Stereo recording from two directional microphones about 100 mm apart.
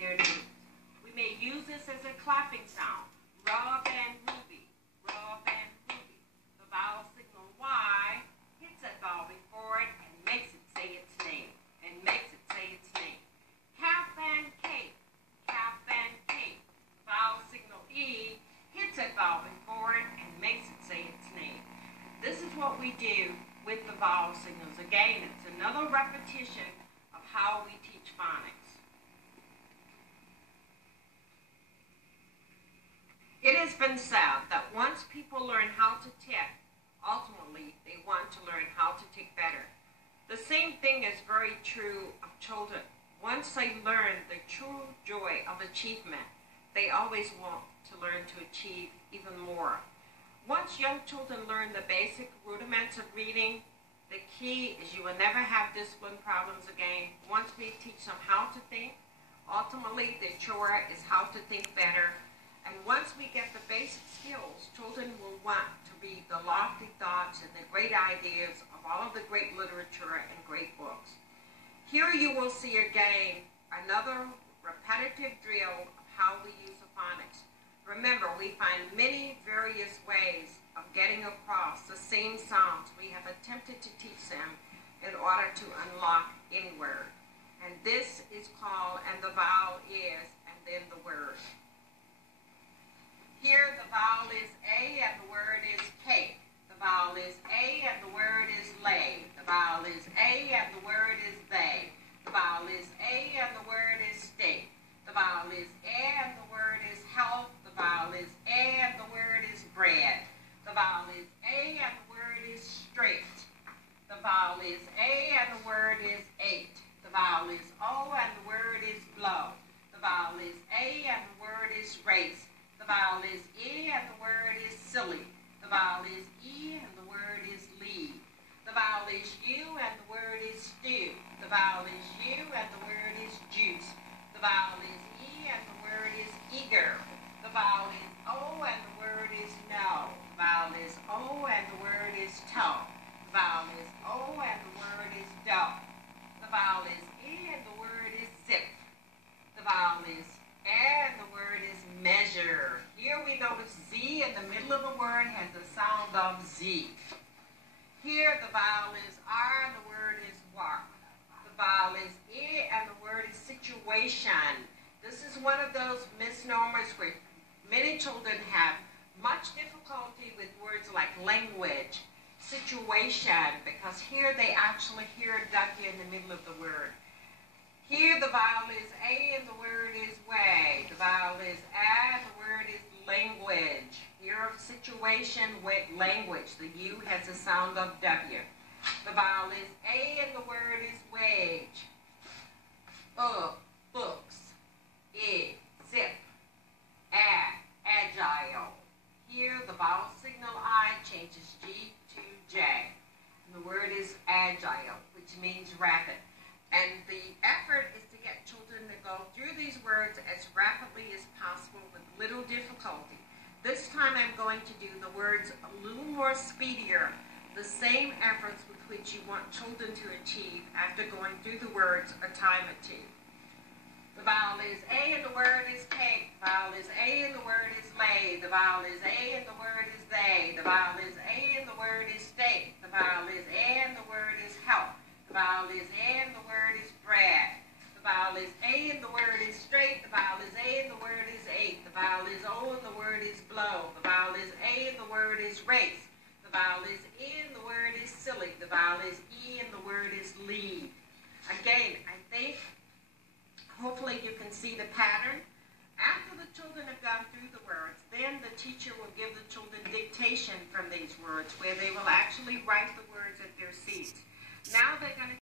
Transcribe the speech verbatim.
There it is. We may use this as a clapping sound. Rub and ruby. Rub and ruby. The vowel signal Y hits that vowel before it and makes it say its name. And makes it say its name. Calf and cape. Calf and cape. The vowel signal E hits that vowel before it and makes it say its name. This is what we do with the vowel signals. Again, it's another repetition of how we teach phonics. It has been said that once people learn how to tick, ultimately they want to learn how to tick better. The same thing is very true of children. Once they learn the true joy of achievement, they always want to learn to achieve even more. Once young children learn the basic rudiments of reading, the key is you will never have discipline problems again. Once we teach them how to think, ultimately the chore is how to think better. And once we get the basic skills, children will want to read the lofty thoughts and the great ideas of all of the great literature and great books. Here you will see again another repetitive drill of how we use the phonics. Remember, we find many various ways of getting across the same sounds we have attempted to teach them in order to unlock any word. And this is called, and the vowel is, and then the word. Here the vowel is A and the word is cake. The vowel is A and the word is lay. The vowel is A and the word is they. The vowel is A and the word is steak. The vowel is A and the word is health. The vowel is A and the word is bread. The vowel is A and the word is straight. The vowel is A and the word is eight. The vowel is O and the word is blow. The vowel is A and the word is race. The vowel is E and the word is silly. The vowel is E and the word is lead. The vowel is U and the word is stew. The vowel is U and the word is juice. The vowel is E and the word is eager. The vowel is O and the word is no. The vowel is O and the word is toe. The vowel is O and the word is dough. The vowel is E and the word is zip. The vowel is and the word is measure. Here we notice Z in the middle of the word has the sound of Z. Here the vowel is R and the word is walk. The vowel is I and the word is situation. This is one of those misnomers where many children have much difficulty with words like language, situation, because here they actually hear W in the middle of the word. Here the vowel is A and the word is way. The vowel is A and the word is language. Here situation with language. The U has the sound of W. The vowel is A and the word is wage. Uh, books. I, zip. A, agile. Here the vowel signal I changes G to J. And the word is agile, which means rapid. And the effort is to get children to go through these words as rapidly as possible with little difficulty. This time I'm going to do the words a little more speedier, the same efforts with which you want children to achieve after going through the words a time or two. The vowel is A and the word is cake. The vowel is A and the word is lay. The vowel is A and the word is they. The vowel is A and the word is steak. The vowel is A and the word is help. The vowel is A and the word is bread. The vowel is A and the word is straight. The vowel is A and the word is eight. The vowel is O and the word is blow. The vowel is A and the word is race. The vowel is E and the word is silly. The vowel is E and the word is lead. Again, I think hopefully you can see the pattern. After the children have gone through the words, then the teacher will give the children dictation from these words where they will actually write the words at their seats. Now they're going to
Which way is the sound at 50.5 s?
25° right (ahead or behind).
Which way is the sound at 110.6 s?
35° right (ahead or behind).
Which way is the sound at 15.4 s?
25° right (ahead or behind).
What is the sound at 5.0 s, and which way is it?
Music, 25° right (ahead or behind).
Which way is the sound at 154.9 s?
35° right (ahead or behind).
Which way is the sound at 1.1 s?
25° right (ahead or behind).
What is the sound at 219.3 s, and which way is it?
Speech, 40° right (ahead or behind).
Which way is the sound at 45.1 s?
25° right (ahead or behind).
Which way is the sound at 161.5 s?
35° right (ahead or behind).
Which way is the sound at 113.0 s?
35° right (ahead or behind).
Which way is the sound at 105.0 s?
35° right (ahead or behind).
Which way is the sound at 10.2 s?
25° right (ahead or behind).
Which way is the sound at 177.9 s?
30° right (ahead or behind).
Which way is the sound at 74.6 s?
30° right (ahead or behind).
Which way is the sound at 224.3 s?
35° right (ahead or behind).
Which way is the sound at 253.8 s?
35° right (ahead or behind).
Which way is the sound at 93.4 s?
35° right (ahead or behind).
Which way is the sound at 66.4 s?
35° right (ahead or behind).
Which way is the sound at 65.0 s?
30° right (ahead or behind).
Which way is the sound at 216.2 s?
35° right (ahead or behind).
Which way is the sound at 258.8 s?
35° right (ahead or behind).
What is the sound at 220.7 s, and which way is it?
Speech, 35° right (ahead or behind).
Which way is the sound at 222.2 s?
35° right (ahead or behind).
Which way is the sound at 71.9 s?
35° right (ahead or behind).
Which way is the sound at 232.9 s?
40° right (ahead or behind).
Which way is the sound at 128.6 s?
40° right (ahead or behind).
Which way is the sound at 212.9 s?
35° right (ahead or behind).